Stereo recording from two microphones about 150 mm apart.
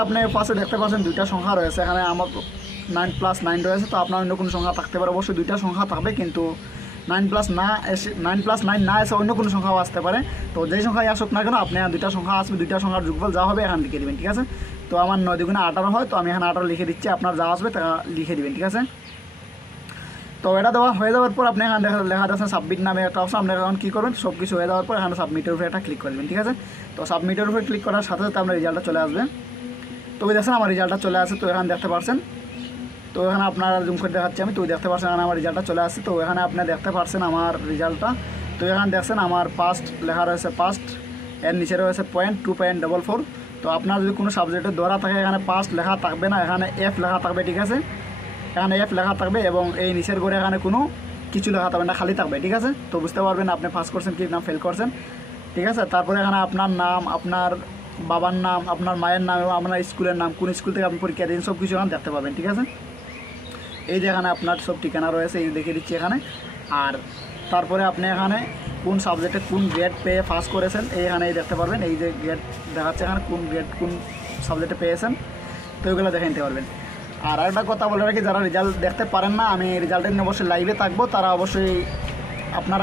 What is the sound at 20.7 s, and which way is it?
A man's voice, 15° right (ahead or behind).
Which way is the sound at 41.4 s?
15° right (ahead or behind).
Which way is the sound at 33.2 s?
20° right (ahead or behind).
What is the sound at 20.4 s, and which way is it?
Speech, 20° right (ahead or behind).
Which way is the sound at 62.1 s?
10° right (ahead or behind).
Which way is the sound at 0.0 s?
20° right (ahead or behind).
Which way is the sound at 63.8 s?
15° right (ahead or behind).